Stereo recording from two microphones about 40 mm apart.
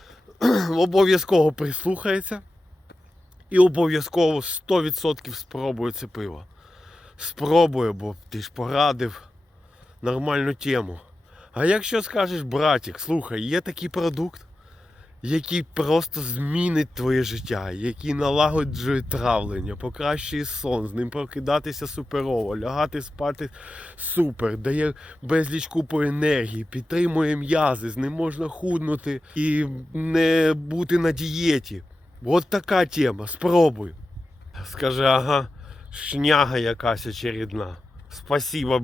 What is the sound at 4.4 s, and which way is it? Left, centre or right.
Speech, right.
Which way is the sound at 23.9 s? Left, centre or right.
Right.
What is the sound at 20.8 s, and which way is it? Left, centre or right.
Speech, right.